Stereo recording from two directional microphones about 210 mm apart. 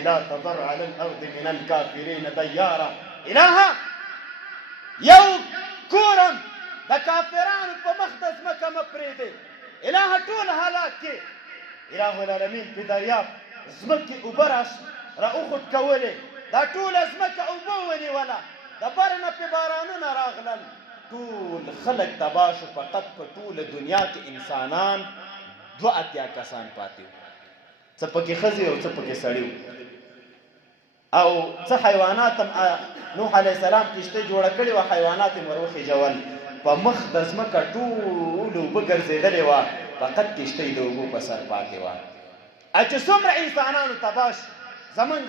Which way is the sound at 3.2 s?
15° left (ahead or behind).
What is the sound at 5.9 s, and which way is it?
A man's voice, 15° left (ahead or behind).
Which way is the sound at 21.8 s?
20° left (ahead or behind).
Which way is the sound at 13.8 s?
15° left (ahead or behind).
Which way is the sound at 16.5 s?
15° left (ahead or behind).